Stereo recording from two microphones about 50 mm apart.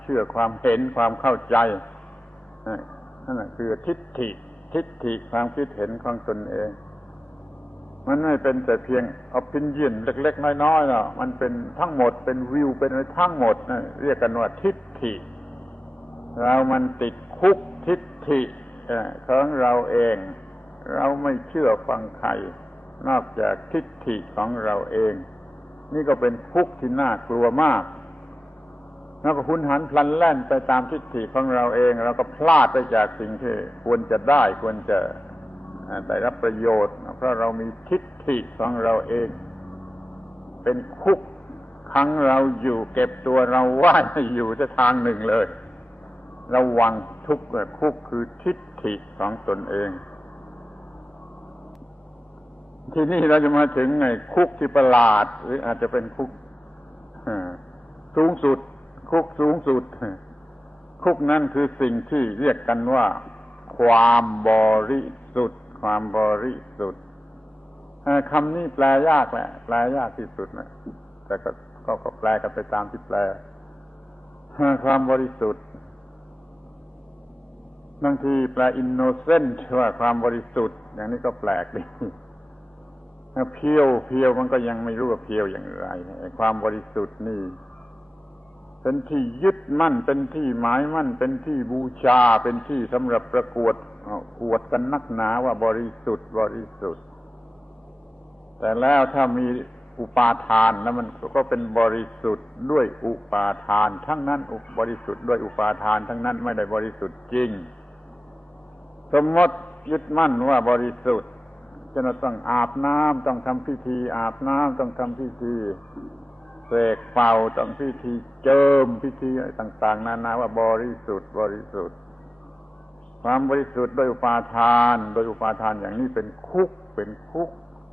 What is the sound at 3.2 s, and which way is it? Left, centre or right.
A man's voice, left.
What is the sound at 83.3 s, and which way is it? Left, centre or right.
A man's voice, left.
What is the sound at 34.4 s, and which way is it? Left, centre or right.
A man's voice, left.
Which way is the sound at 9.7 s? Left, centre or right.
Left.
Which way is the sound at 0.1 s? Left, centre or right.
Left.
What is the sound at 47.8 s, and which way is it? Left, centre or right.
A man's voice, left.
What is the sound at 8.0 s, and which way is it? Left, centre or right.
A man's voice, left.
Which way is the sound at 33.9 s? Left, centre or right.
Left.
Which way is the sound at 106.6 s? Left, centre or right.
Left.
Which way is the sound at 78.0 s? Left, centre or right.
Centre.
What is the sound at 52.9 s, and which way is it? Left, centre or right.
A man's voice, left.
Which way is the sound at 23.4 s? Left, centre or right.
Left.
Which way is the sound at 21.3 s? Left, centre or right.
Left.